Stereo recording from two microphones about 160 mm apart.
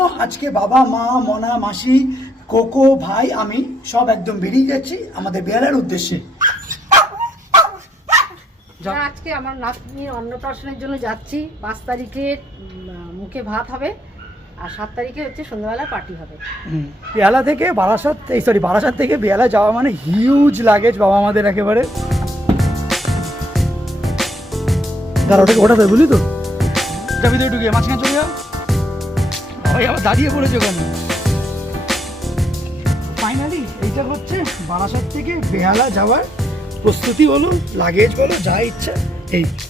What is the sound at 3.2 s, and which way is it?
A man's voice, 20° left (ahead or behind).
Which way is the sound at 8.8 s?
5° right (ahead or behind).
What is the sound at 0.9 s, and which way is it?
A man's voice, 20° left (ahead or behind).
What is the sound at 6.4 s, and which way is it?
Dog, 55° right (ahead or behind).